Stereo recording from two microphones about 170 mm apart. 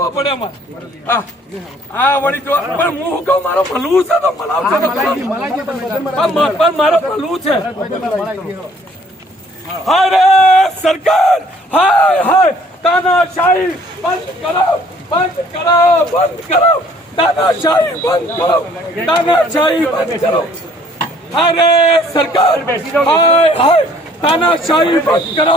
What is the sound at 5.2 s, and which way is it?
Speech, 10° right (ahead or behind).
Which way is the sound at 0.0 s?
20° left (ahead or behind).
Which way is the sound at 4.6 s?
Centre (ahead or behind).